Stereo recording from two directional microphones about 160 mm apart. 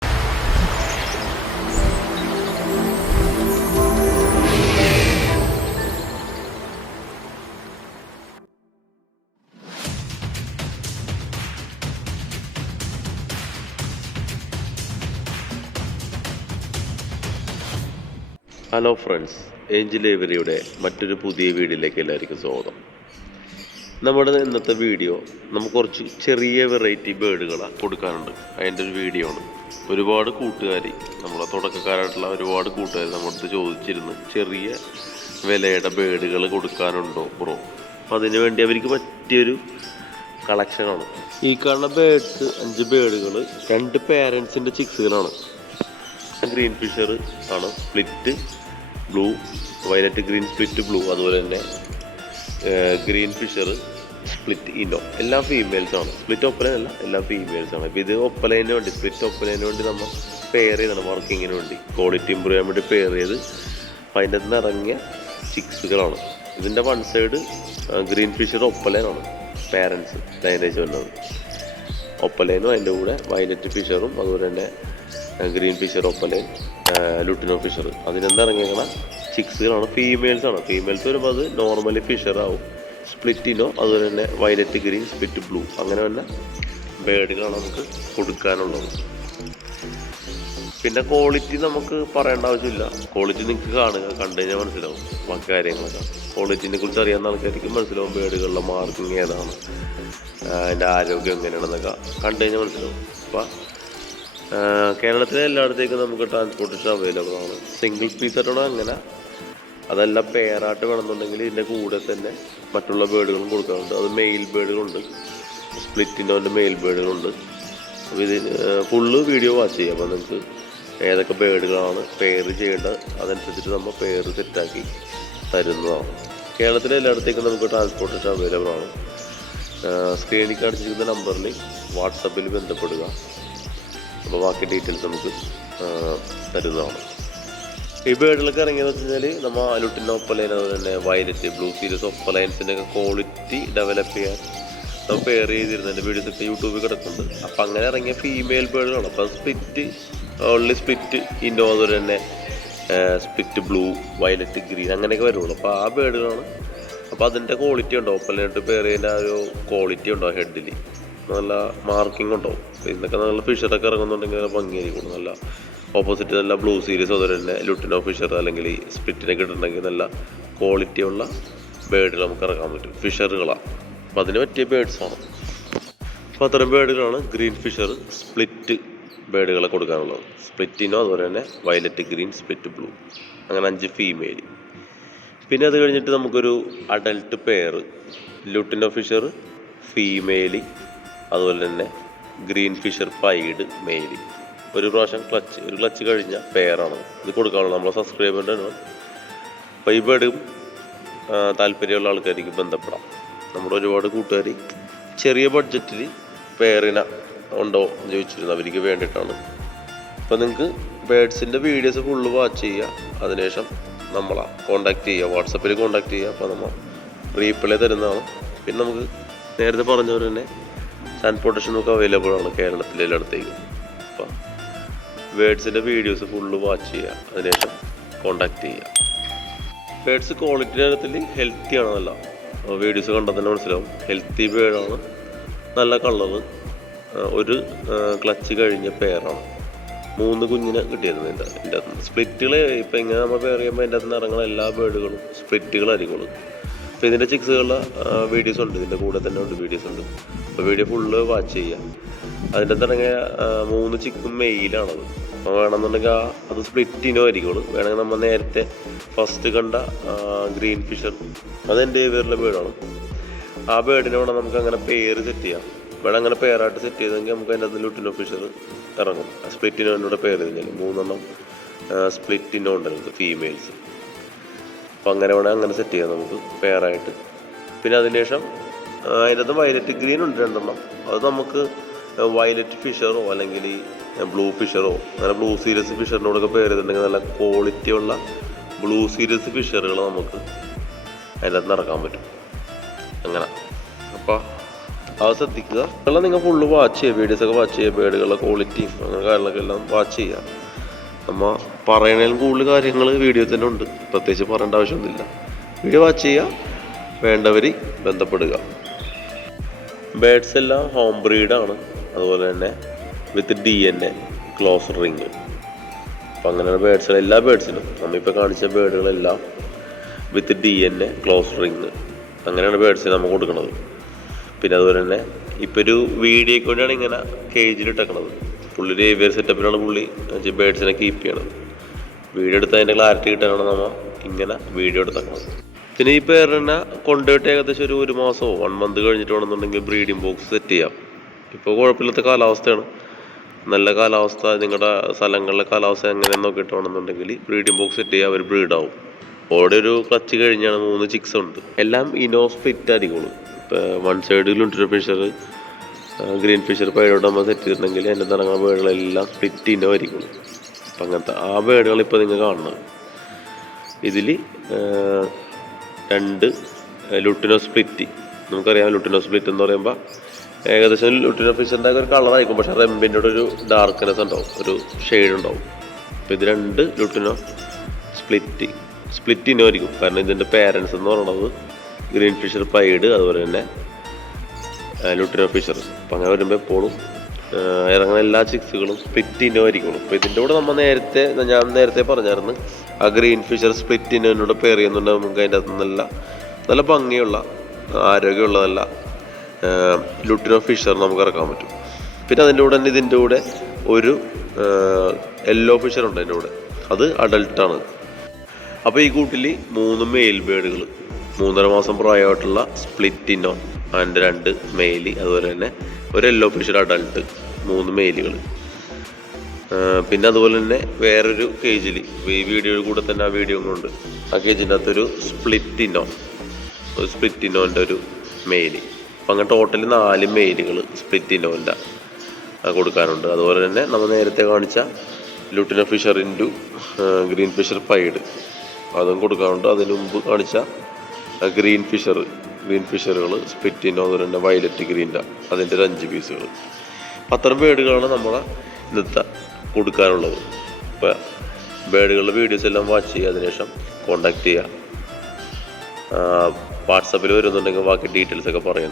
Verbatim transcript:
Hello friends, Angel ഏവറിയുടെ മറ്റൊരു പുതിയ വീഡിയോയിലേക്ക് എല്ലാവർക്കും സ്വാഗതം. നമ്മുടെ ഇന്നത്തെ വീഡിയോ നമുക്ക് കുറച്ച് ചെറിയ വെറൈറ്റി ബേർഡുകളെ കൊടുക്കാനുണ്ട്. അതിൻ്റെ ഒരു വീഡിയോ ആണ്. ഒരുപാട് കൂട്ടുകാർ, നമ്മളെ തുടക്കക്കാരായിട്ടുള്ള ഒരുപാട് കൂട്ടുകാർ നമ്മളടുത്ത് ചോദിച്ചിരുന്നു ചെറിയ വിലയുടെ ബേർഡുകൾ കൊടുക്കാനുണ്ടോ ബ്രോ. അപ്പം അതിന് വേണ്ടി അവർക്ക് പറ്റിയൊരു കളക്ഷനാണ് ഈ കാണുന്ന ബേർഡ്സ്. അഞ്ച് ബേർഡുകൾ, രണ്ട് പേരൻസിൻ്റെ ചിക്സുകളാണ്. ഗ്രീൻ ഫിഷർ ആണ്, split blue, violet green split blue, അതുപോലെ തന്നെ ഗ്രീൻ ഫിഷർ സ്പ്ലിറ്റ് ഇനോ, എല്ലാം ഫീമെയിൽസ് ആണ്. സ്പ്ലിറ്റ് ഒപ്പലനല്ല, എല്ലാം ഫീമെയിൽസ് ആണ്. ഇപ്പോൾ ഇത് ഒപ്പലതിന് വേണ്ടി, സ്പ്ലിറ്റ് ഒപ്പലതിന് വേണ്ടി നമ്മൾ പെയർ ചെയ്താണ് വർക്കിങ്ങിന് വേണ്ടി, ക്വാളിറ്റി ഇമ്പ്രൂവ് ചെയ്യാൻ വേണ്ടി പെയർ ചെയ്ത് അതിൻ്റെ നിന്ന് ഇറങ്ങിയ ചിക്സുകളാണ്. ഇതിൻ്റെ one side green Fisher ഒപ്പലനാണ് parents lineage വന്നത്. ഒപ്പലനും അതിൻ്റെ കൂടെ വയലറ്റ് ഫിഷറും അതുപോലെ തന്നെ ഗ്രീൻ ഫിഷർ ഒപ്പലൻ, ലുട്ടിനോ ഫിഷർ, അതിനെന്താ ഇറങ്ങിയേക്കണ ചിക്സുകളാണ്. ഫീമെയിൽസ് ആണ്. ഫീമെയിൽസ് വരുമ്പോൾ അത് നോർമലി ഫിഷറാവും, സ്പ്ലിറ്റിനോ അതുപോലെ തന്നെ വയലറ്റ് ഗ്രീൻ സ്പ്ലിറ്റ് ബ്ലൂ, അങ്ങനെ തന്നെ ബേർഡുകളാണ് നമുക്ക് കൊടുക്കാനുള്ളത്. പിന്നെ ക്വാളിറ്റി നമുക്ക് പറയേണ്ട ആവശ്യമില്ല. ക്വാളിറ്റി നിങ്ങൾക്ക് കാണുക, കണ്ടു കഴിഞ്ഞാൽ മനസ്സിലാവും ബാക്കി കാര്യങ്ങളൊക്കെ. ക്വാളിറ്റിനെ കുറിച്ച് അറിയാവുന്ന ആൾക്കാർക്ക് മനസ്സിലാവും ബേർഡുകളുടെ മാർക്കിങ് ഏതാണ്, അതിൻ്റെ ആരോഗ്യം എങ്ങനെയാണെന്നൊക്കെ കണ്ടു കഴിഞ്ഞാൽ മനസ്സിലാവും. അപ്പം കേരളത്തിലെ എല്ലായിടത്തേക്കും നമുക്ക് ട്രാൻസ്പോർട്ടേഷൻ അവൈലബിൾ ആണ്. സിംഗിൾ പീസായിട്ടാണ് അങ്ങനെ, അതല്ല പെയറായിട്ട് വേണമെന്നുണ്ടെങ്കിൽ ഇതിൻ്റെ കൂടെ തന്നെ മറ്റുള്ള ബേർഡുകളും കൊടുക്കാറുണ്ട്. അത് മെയിൽ ബേർഡുകളുണ്ട്, സ്പ്ലിറ്റിൻ്റെ അതിൻ്റെ മെയിൽ ബേർഡുകളുണ്ട്. അപ്പോൾ ഇതിന് ഫുള്ള് വീഡിയോ വാച്ച് ചെയ്യുക. അപ്പോൾ നിങ്ങൾക്ക് ഏതൊക്കെ ബേർഡുകളാണ് പെയർ ചെയ്യേണ്ടത് അതനുസരിച്ചിട്ട് നമ്മൾ പെയർ സെറ്റാക്കി തരുന്നതാണ്. കേരളത്തിലെ എല്ലായിടത്തേക്കും നമുക്ക് ട്രാൻസ്പോർട്ടേഷൻ അവൈലബിൾ ആണ്. സ്ക്രീനിൽ കാണിച്ചിരിക്കുന്ന നമ്പറിൽ വാട്സപ്പിൽ ബന്ധപ്പെടുക. അപ്പോൾ ബാക്കി ഡീറ്റെയിൽസ് നമുക്ക് തരുന്നതാണ്. ഈ ബേർഡുകളൊക്കെ ഇറങ്ങിയെന്ന് വെച്ച് കഴിഞ്ഞാൽ നമ്മൾ ലുട്ടിൻ്റെ ഒപ്പലൈൻ, അതുപോലെ തന്നെ വയലറ്റ് ബ്ലൂ സീരീസ് ഒപ്പലൈൻസിൻ്റെ ഒക്കെ ക്വാളിറ്റി ഡെവലപ്പ് ചെയ്യാൻ നമ്മൾ പെയർ ചെയ്തിരുന്നതിൻ്റെ വീഡിയോസൊക്കെ യൂട്യൂബിൽ കിടക്കുന്നുണ്ട്. അപ്പോൾ അങ്ങനെ ഇറങ്ങിയ ഫീമെയിൽ ബേർഡുകളാണ്. അപ്പോൾ സ്പ്ലിറ്റ് ഓൺലി സ്പ്ലിറ്റ് ഇന്നോ, അതുപോലെ തന്നെ സ്പ്ലിറ്റ് ബ്ലൂ, വയലറ്റ് ഗ്രീൻ, അങ്ങനെയൊക്കെ വരുള്ളൂ. അപ്പോൾ ആ ബേർഡുകളാണ്. അപ്പോൾ അതിൻ്റെ ക്വാളിറ്റി ഉണ്ടോ, ഒപ്പലൈനായിട്ട് പെയർ ചെയ്യുന്ന ആ ഒരു ക്വാളിറ്റി ഉണ്ടോ, ഹെഡിൽ നല്ല മാർക്കിംഗ് ഉണ്ടാവും. ഇന്നൊക്കെ നല്ല ഫിഷറൊക്കെ ഇറങ്ങുന്നുണ്ടെങ്കിൽ നല്ല ഭംഗിയായിരിക്കും. നല്ല ഓപ്പോസിറ്റ് നല്ല ബ്ലൂ സീരീസ് അതുപോലെ തന്നെ ലുട്ടിനോ ഫിഷർ അല്ലെങ്കിൽ സ്പ്ലിറ്റിനൊക്കെ ഇട്ടിട്ടുണ്ടെങ്കിൽ നല്ല ക്വാളിറ്റിയുള്ള ബേർഡുകൾ നമുക്ക് ഇറക്കാൻ പറ്റും, ഫിഷറുകളാണ്. അപ്പോൾ അതിന് പറ്റിയ ബേർഡ്സാണ്. അപ്പോൾ അത്തരം ബേർഡുകളാണ് ഗ്രീൻ ഫിഷർ സ്പ്ലിറ്റ് ബേർഡുകളെ കൊടുക്കാനുള്ളത്. സ്പ്ലിറ്റിനോ അതുപോലെ തന്നെ വയലറ്റ് ഗ്രീൻ സ്പ്ലിറ്റ് ബ്ലൂ, അങ്ങനെ അഞ്ച് ഫീമെയിൽ. പിന്നെ അത് കഴിഞ്ഞിട്ട് നമുക്കൊരു adult pair lutino Fisher female, അതുപോലെ തന്നെ ഗ്രീൻ ഫിഷർ പൈഡ് മെയിൽ. ഒരു പ്രാവശ്യം ക്ലച്ച് ഒരു ക്ലച്ച് കഴിഞ്ഞ പെയറാണ് ഇത് കൊടുക്കാനുള്ളത്. നമ്മളെ സബ്സ്ക്രൈബറിൻ്റെ ആണ്. അപ്പോൾ ഈ ബേർഡും താല്പര്യമുള്ള ആൾക്കാർക്ക് ബന്ധപ്പെടാം. നമ്മുടെ ഒരുപാട് കൂട്ടുകാർ ചെറിയ ബഡ്ജറ്റിൽ പെയറിന ഉണ്ടോ എന്ന് ചോദിച്ചിരുന്നു, അവർക്ക് വേണ്ടിയിട്ടാണ്. അപ്പോൾ നിങ്ങൾക്ക് ബേർഡ്സിൻ്റെ വീഡിയോസ് ഫുള്ള് വാച്ച് ചെയ്യുക, അതിനുശേഷം നമ്മളെ കോൺടാക്റ്റ് ചെയ്യുക, വാട്സപ്പിൽ കോൺടാക്റ്റ് ചെയ്യുക. അപ്പോൾ നമ്മൾ റീപ്ലൈ തരുന്നതാണ്. പിന്നെ നമുക്ക് നേരത്തെ പറഞ്ഞവർ തന്നെ ട്രാൻസ്പോർട്ടേഷനൊക്കെ അവൈലബിൾ ആണ് കേരളത്തിലെ എല്ലായിടത്തേക്കും. അപ്പോൾ ബേർഡ്സിൻ്റെ വീഡിയോസ് ഫുള്ള് വാച്ച് ചെയ്യുക, അതിനുശേഷം കോൺടാക്റ്റ് ചെയ്യുക. ബേർഡ്സ് ക്വാളിറ്റി കാര്യത്തിൽ ഹെൽത്തിയാണ്. നല്ല വീഡിയോസ് കണ്ടാൽ തന്നെ മനസ്സിലാവും ഹെൽത്തി ബേർഡാണ്. നല്ല കളറ്. ഒരു ക്ലച്ച് കഴിഞ്ഞ പെയറാണ്. മൂന്ന് കുഞ്ഞിനെ കിട്ടിയിരുന്നു എൻ്റെ എൻ്റെ സ്പ്ലിറ്റുകൾ. ഇപ്പം ഇങ്ങനെ നമ്മൾ പെയർ ചെയ്യുമ്പോൾ എൻ്റെ അകത്ത് നിന്ന് ഇറങ്ങുന്ന എല്ലാ ബേർഡുകളും സ്പ്ലിറ്റുകളായിരിക്കുള്ളൂ. അപ്പോൾ ഇതിൻ്റെ ചിക്സുകളുടെ വീഡിയോസ് ഉണ്ട്, ഇതിൻ്റെ കൂടെ തന്നെ ഉണ്ട് വീഡിയോസ് ഉണ്ട്. അപ്പോൾ വീഡിയോ ഫുള്ള് വാച്ച് ചെയ്യുക. അതിൻ്റെ അകത്ത് ഇറങ്ങിയ മൂന്ന് ചിക്കും മെയിലാണത്. അപ്പോൾ വേണമെന്നുണ്ടെങ്കിൽ അത് സ്പ്ലിറ്റിനോ ആയിരിക്കുള്ളൂ. വേണമെങ്കിൽ നമ്മൾ നേരത്തെ ഫസ്റ്റ് കണ്ട ഗ്രീൻ ഫിഷർ, അതെൻ്റെ പേരിലെ ബേർഡാണ്. ആ ബേർഡിനെ വേണം നമുക്ക് അങ്ങനെ പെയർ സെറ്റ് ചെയ്യാം. വേണം അങ്ങനെ പെയറായിട്ട് സെറ്റ് ചെയ്തെങ്കിൽ നമുക്ക് അതിൻ്റെ അകത്ത് ലുട്ടിനോ ഫിഷർ ഇറങ്ങും. സ്പ്ലിറ്റിനോ എന്നോട് പെയർ ചെയ്ത് കഴിഞ്ഞാൽ മൂന്നെണ്ണം സ്പ്ലിറ്റിനോ ഉണ്ടായിരുന്നു ഫീമെയിൽസ്. അപ്പോൾ അങ്ങനെ വേണം അങ്ങനെ സെറ്റ് ചെയ്യാം നമുക്ക് പെയറായിട്ട്. പിന്നെ അതിനുശേഷം അതിൻ്റെ അകത്ത് വയലറ്റ് ഗ്രീൻ ഉണ്ട് രണ്ടെണ്ണം. അത് നമുക്ക് വയലറ്റ് ഫിഷറോ അല്ലെങ്കിൽ ബ്ലൂ ഫിഷറോ അങ്ങനെ ബ്ലൂ സീരീസ് ഫിഷറിനോടൊക്കെ പെയർ ചെയ്തിട്ടുണ്ടെങ്കിൽ നല്ല ക്വാളിറ്റിയുള്ള ബ്ലൂ സീരീസ് ഫിഷറുകൾ നമുക്ക് അതിൻ്റെ അകത്ത് നടക്കാൻ പറ്റും. അങ്ങനെ അപ്പോൾ അത് ശ്രദ്ധിക്കുക. അതെല്ലാം നിങ്ങൾ ഫുള്ള് വാച്ച് ചെയ്യുക, വീഡിയോസൊക്കെ വാച്ച് ചെയ്യുക, ബേർഡുകളുടെ ക്വാളിറ്റിയും അങ്ങനെ കാര്യങ്ങളൊക്കെ എല്ലാം വാച്ച് ചെയ്യുക. നമ്മൾ പറയണതിലും കൂടുതൽ കാര്യങ്ങൾ വീഡിയോ തന്നെ ഉണ്ട്, പ്രത്യേകിച്ച് പറയേണ്ട ആവശ്യമൊന്നുമില്ല. വീഡിയോ വാച്ച് ചെയ്യുക, വേണ്ടവർ ബന്ധപ്പെടുക. ബേഡ്സ് എല്ലാം ഹോം ബ്രീഡാണ്. അതുപോലെ തന്നെ വിത്ത് D N A close ring. അപ്പം അങ്ങനെയാണ് ബേഡ്സുകൾ. എല്ലാ ബേഡ്സിനും നമ്മളിപ്പോൾ കാണിച്ച ബേർഡുകളെല്ലാം വിത്ത് D N A close ring അങ്ങനെയാണ് ബേഡ്സിന് നമ്മൾ കൊടുക്കുന്നത്. പിന്നെ അതുപോലെ തന്നെ ഇപ്പോൾ ഒരു വീഡിയോയ്ക്ക് വേണ്ടിയാണ് ഇങ്ങനെ കേജിലിട്ടേക്കണത്. പുള്ളി ഒരു ഏവിയർ സെറ്റപ്പിലാണ് പുള്ളി ബേഡ്സിനെ കീപ്പ് ചെയ്യണത്. വീഡിയോ എടുത്ത് അതിൻ്റെ ക്ലാരിറ്റി കിട്ടാനാണ് നമ്മൾ ഇങ്ങനെ വീഡിയോ എടുത്തേക്കണത്. പിന്നെ ഈ പേര് തന്നെ കൊണ്ടുപോയിട്ട് ഏകദേശം ഒരു ഒരു മാസമോ വൺ മന്ത് കഴിഞ്ഞിട്ട് വേണമെന്നുണ്ടെങ്കിൽ ബ്രീഡിംഗ് ബോക്സ് സെറ്റ് ചെയ്യാം. ഇപ്പോൾ കുഴപ്പമില്ലാത്ത കാലാവസ്ഥയാണ്. നല്ല കാലാവസ്ഥ, നിങ്ങളുടെ സ്ഥലങ്ങളിലെ കാലാവസ്ഥ എങ്ങനെയെന്ന് നോക്കിയിട്ട് വേണമെന്നുണ്ടെങ്കിൽ ബ്രീഡിംഗ് ബോക്സ് സെറ്റ് ചെയ്യുക. അവർ ബ്രീഡാവും. ഓടെ ഒരു ക്ലച്ച് കഴിഞ്ഞാണ് മൂന്ന് ചിക്സ് ഉണ്ട്. എല്ലാം ഇനോ സ്പ്ലിറ്റ് ആയിരിക്കുള്ളൂ. വൺ സൈഡിൽ ലുട്ടിനോ ഫിഷർ, ഗ്രീൻ ഫിഷർ പേരോട് നമ്മൾ സെറ്റ് ചെയ്തിട്ടുണ്ടെങ്കിൽ എൻ്റെ നടങ്ങുന്ന ബേഡുകളെല്ലാം സ്പ്ലിറ്റ് ഇനോ ആയിരിക്കുള്ളൂ. അപ്പം അങ്ങനത്തെ ആ ബേഡുകൾ ഇപ്പോൾ നിങ്ങൾ കാണുന്നത്. ഇതിൽ രണ്ട് ലുട്ടിനോ സ്പ്ലിറ്റ്, നമുക്കറിയാം ലുട്ടിനോ സ്പ്ലിറ്റ് എന്ന് പറയുമ്പോൾ ഏകദേശം ലുട്ടിനോ ഫിഷറിൻ്റെ ഒരു കളറായിരിക്കും, പക്ഷേ റെമ്പിൻ്റെ ഒരു ഡാർക്ക്നെസ് ഉണ്ടാവും, ഒരു ഷെയ്ഡ് ഉണ്ടാവും. അപ്പോൾ ഇത് രണ്ട് ലുട്ടിനോ സ്പ്ലിറ്റ് സ്പ്ലിറ്റ് ഇനോ ആയിരിക്കും. കാരണം ഇതിൻ്റെ പേരൻസ് എന്ന് പറയുന്നത് ഗ്രീൻ ഫിഷർ പൈഡ്, അതുപോലെ തന്നെ ലുട്ടിനോ ഫിഷർ. അപ്പം അങ്ങനെ വരുമ്പോൾ എപ്പോഴും ഇറങ്ങുന്ന എല്ലാ ചിക്സുകളും സ്പ്ലിറ്റ് ഇനോ ആയിരിക്കണം. അപ്പോൾ ഇതിൻ്റെ കൂടെ നമ്മൾ നേരത്തെ ഞാൻ നേരത്തെ പറഞ്ഞായിരുന്നു ആ ഗ്രീൻ ഫിഷർ സ്പ്ലിറ്റ് ഇനോനോട് പെയർ ചെയ്യുന്നുണ്ട്. നമുക്ക് അതിൻ്റെ അകത്ത് നല്ല നല്ല ഭംഗിയുള്ള ആരോഗ്യമുള്ള നല്ല ലുട്ടിനോ ഫിഷർ നമുക്ക് ഇറക്കാൻ പറ്റും. പിന്നെ അതിൻ്റെ കൂടെ തന്നെ ഇതിൻ്റെ കൂടെ ഒരു യെല്ലോ ഫിഷർ ഉണ്ട് അതിൻ്റെ കൂടെ, അത് അഡൽട്ടാണ്. അപ്പോൾ ഈ കൂട്ടിൽ മൂന്ന് മെയിൽ ബേഡുകൾ, മൂന്നര മാസം പ്രായമായിട്ടുള്ള സ്പ്ലിറ്റിനോ അതിൻ്റെ രണ്ട് മെയില്, അതുപോലെ തന്നെ ഒരു യെല്ലോ ഫിഷർ അഡൾട്ട് മൂന്ന് മെയിലുകൾ. പിന്നെ അതുപോലെ തന്നെ വേറൊരു കേജിൽ ഈ വീഡിയോയിൽ കൂടെ തന്നെ ആ വീഡിയോ കൊണ്ട് ആ കേജിൻ്റെ അകത്തൊരു സ്പ്ലിറ്റിനോ ഒരു സ്പ്ലിറ്റിനോൻ്റെ ഒരു മെയില്. അപ്പം അങ്ങനെ ടോട്ടൽ നാല് മെയിലുകൾ സ്പ്ലിറ്റിനോൻ്റെ കൊടുക്കാനുണ്ട്. അതുപോലെ തന്നെ നമ്മൾ നേരത്തെ കാണിച്ച lutino Fisher into green Fisher pied അതും കൊടുക്കാനുണ്ട്. അതിന് മുമ്പ് കാണിച്ച ഗ്രീൻ ഫിഷർ ഗ്രീൻ ഫിഷറുകൾ സ്പ്ലിറ്റിനോ അതുപോലെ തന്നെ വയലറ്റ് ഗ്രീൻ്റെ അതിൻ്റെ ഒരു അഞ്ച് പീസുകൾ. അത്തരം ബേഡുകളാണ് നമ്മളെ ഇന്നത്തെ കൊടുക്കാനുള്ളത്. ഇപ്പോൾ ബേഡുകളുടെ വീഡിയോസ് എല്ലാം വാച്ച് ചെയ്യുക, അതിനുശേഷം കോണ്ടാക്ട് ചെയ്യുക. വാട്സപ്പിൽ വരുന്നുണ്ടെങ്കിൽ ബാക്കി ഡീറ്റെയിൽസൊക്കെ പറയുന്നു.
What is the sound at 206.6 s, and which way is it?
A man's voice, 5° left (ahead or behind).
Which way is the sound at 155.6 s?
20° left (ahead or behind).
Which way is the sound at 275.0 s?
15° left (ahead or behind).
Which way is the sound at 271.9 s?
20° left (ahead or behind).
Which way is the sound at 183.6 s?
10° left (ahead or behind).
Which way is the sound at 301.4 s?
10° left (ahead or behind).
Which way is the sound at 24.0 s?
25° left (ahead or behind).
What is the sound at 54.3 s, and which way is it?
Music, 25° left (ahead or behind).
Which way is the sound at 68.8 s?
20° left (ahead or behind).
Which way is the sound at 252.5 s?
15° left (ahead or behind).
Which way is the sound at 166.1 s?
10° left (ahead or behind).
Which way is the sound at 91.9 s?
20° left (ahead or behind).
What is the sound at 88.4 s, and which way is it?
Speech, 20° left (ahead or behind).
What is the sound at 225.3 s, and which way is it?
Speech, 5° left (ahead or behind).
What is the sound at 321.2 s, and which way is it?
A man's voice, 15° left (ahead or behind).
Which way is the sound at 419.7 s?
10° left (ahead or behind).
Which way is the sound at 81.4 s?
Centre (ahead or behind).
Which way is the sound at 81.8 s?
15° left (ahead or behind).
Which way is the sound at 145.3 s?
10° left (ahead or behind).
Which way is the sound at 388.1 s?
15° left (ahead or behind).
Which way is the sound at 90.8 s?
20° left (ahead or behind).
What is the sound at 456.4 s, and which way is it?
Speech, 5° left (ahead or behind).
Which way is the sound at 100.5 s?
20° left (ahead or behind).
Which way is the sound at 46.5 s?
15° left (ahead or behind).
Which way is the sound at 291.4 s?
15° left (ahead or behind).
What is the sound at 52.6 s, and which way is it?
Speech, 25° left (ahead or behind).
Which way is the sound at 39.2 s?
15° left (ahead or behind).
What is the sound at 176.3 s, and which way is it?
Speech, 10° left (ahead or behind).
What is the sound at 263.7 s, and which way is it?
Speech, 15° left (ahead or behind).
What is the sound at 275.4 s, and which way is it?
Speech, 15° left (ahead or behind).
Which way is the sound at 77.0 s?
20° left (ahead or behind).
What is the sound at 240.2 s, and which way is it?
Speech, 15° left (ahead or behind).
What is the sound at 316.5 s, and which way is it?
Speech, 15° left (ahead or behind).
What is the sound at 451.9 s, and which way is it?
Speech, 15° left (ahead or behind).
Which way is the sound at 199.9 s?
10° left (ahead or behind).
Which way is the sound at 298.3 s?
Centre (ahead or behind).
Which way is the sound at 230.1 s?
15° left (ahead or behind).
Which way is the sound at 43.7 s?
50° left (ahead or behind).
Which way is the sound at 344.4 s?
5° left (ahead or behind).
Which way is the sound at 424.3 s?
30° left (ahead or behind).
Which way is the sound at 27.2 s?
5° left (ahead or behind).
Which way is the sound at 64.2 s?
15° left (ahead or behind).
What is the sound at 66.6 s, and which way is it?
Speech, 20° left (ahead or behind).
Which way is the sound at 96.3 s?
20° left (ahead or behind).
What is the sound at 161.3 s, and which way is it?
Speech, 15° left (ahead or behind).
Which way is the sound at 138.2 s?
20° left (ahead or behind).